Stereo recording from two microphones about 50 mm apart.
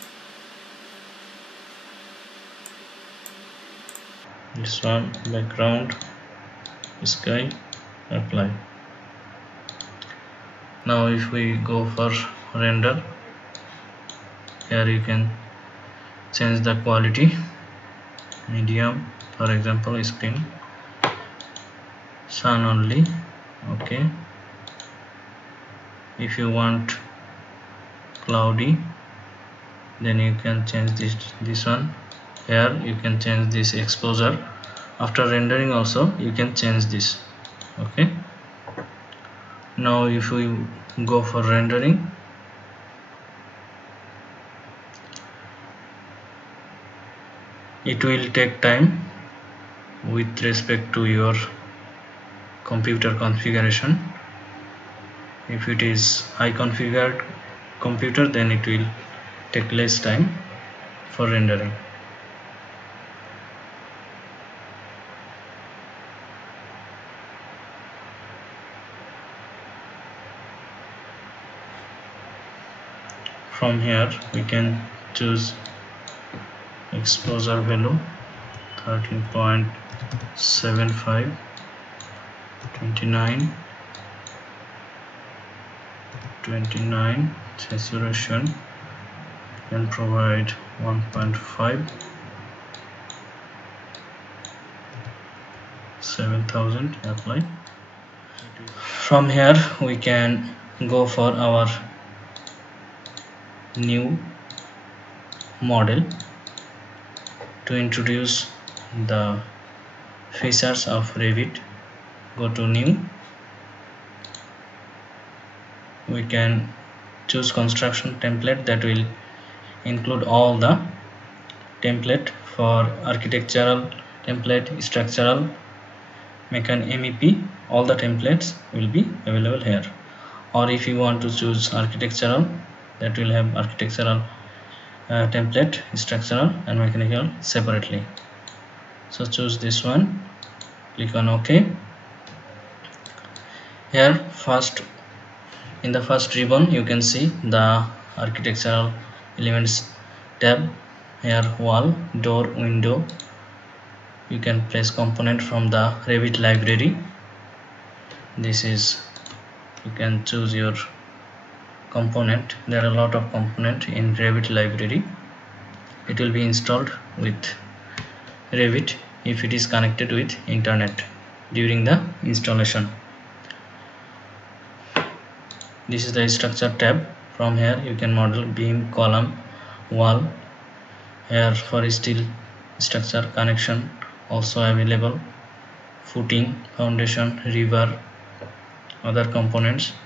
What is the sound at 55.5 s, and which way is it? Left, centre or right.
Speech, centre.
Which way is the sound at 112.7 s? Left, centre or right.
Left.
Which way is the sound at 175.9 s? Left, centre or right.
Centre.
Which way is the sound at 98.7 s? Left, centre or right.
Centre.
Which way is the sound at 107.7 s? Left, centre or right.
Centre.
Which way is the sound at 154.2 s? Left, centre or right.
Centre.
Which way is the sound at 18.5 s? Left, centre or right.
Centre.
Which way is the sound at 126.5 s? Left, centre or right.
Centre.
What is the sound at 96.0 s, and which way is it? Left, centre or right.
Speech, centre.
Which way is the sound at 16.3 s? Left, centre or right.
Centre.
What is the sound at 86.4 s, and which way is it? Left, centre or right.
Speech, centre.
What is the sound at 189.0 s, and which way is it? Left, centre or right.
Speech, centre.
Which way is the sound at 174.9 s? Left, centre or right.
Left.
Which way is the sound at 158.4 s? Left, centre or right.
Centre.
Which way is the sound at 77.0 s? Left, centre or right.
Centre.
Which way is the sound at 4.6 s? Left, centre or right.
Centre.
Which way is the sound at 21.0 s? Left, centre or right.
Left.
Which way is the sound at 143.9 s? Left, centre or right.
Centre.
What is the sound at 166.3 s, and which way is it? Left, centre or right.
Speech, centre.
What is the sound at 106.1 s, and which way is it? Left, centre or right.
Clicking, left.